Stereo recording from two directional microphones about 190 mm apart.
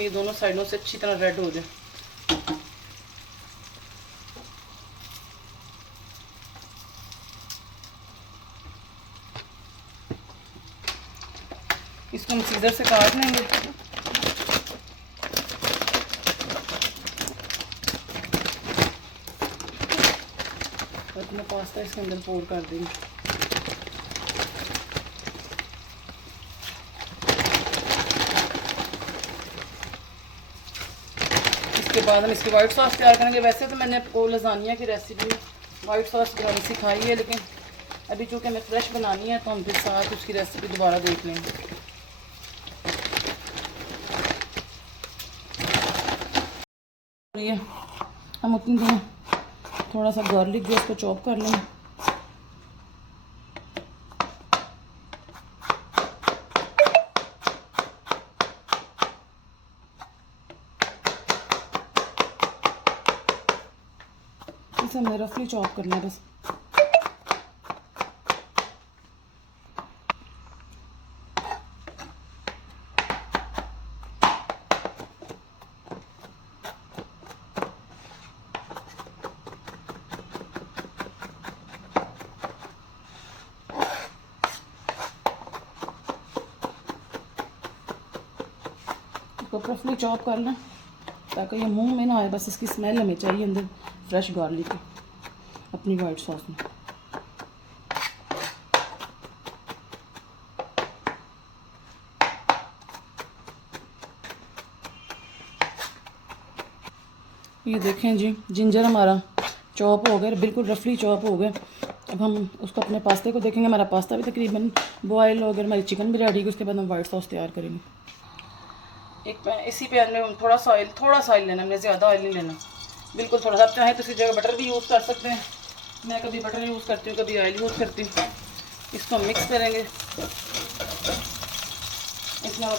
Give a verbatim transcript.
ये दोनों साइडों से अच्छी तरह रेड हो जाए। इसको हम सीजर से काट लेंगे। अपना पास्ता इसके अंदर पोर कर देंगे। इसके बाद हम इसकी वाइट सॉस तैयार करेंगे। वैसे तो मैंने आपको लजानिया की रेसिपी वाइट सॉस बनानी सिखाई है, लेकिन अभी चूँकि हमें फ्रेश बनानी है तो हम फिर साथ उसकी रेसिपी दोबारा देख लेंगे। ये हम उतनी देर थोड़ा सा गार्लिक जो उसको चॉप कर लेंगे। इसे हमने रफली चॉप करना है बस। इसको रफली चॉप करना ताकि ये मुंह में ना आए, बस इसकी स्मेल हमें चाहिए अंदर फ्रेश गार्लिक की अपनी वाइट सॉस में। ये देखें जी, जिंजर हमारा चॉप हो गया, बिल्कुल रफली चॉप हो गया। अब हम उसको अपने पास्ते को देखेंगे। हमारा पास्ता भी तकरीबन बॉयल हो गया, हमारी चिकन भी रेडी है। उसके बाद हम वाइट सॉस तैयार करेंगे। एक पैन, इसी पैन में थोड़ा सा ऑयल थोड़ा सा ऑयल लेना, हमने ज़्यादा ऑयल नहीं लेना, बिल्कुल थोड़ा सा। आप चाहें तो इसी जगह बटर भी यूज़ कर सकते हैं। मैं कभी बटर यूज़ करती हूँ, कभी ऑयल यूज़ करती हूँ। इसको हम मिक्स करेंगे। इसमें हम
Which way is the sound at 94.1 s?
25° right (ahead or behind).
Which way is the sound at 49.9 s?
40° right (ahead or behind).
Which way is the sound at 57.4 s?
10° right (ahead or behind).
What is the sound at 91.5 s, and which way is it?
A woman's voice, 25° right (ahead or behind).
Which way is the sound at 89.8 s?
25° right (ahead or behind).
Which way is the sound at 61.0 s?
10° right (ahead or behind).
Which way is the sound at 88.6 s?
Centre (ahead or behind).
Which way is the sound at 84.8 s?
10° left (ahead or behind).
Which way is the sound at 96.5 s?
Centre (ahead or behind).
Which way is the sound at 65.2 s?
30° right (ahead or behind).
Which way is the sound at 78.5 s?
Centre (ahead or behind).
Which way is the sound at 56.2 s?
Centre (ahead or behind).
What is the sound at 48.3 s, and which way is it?
Speech, 25° right (ahead or behind).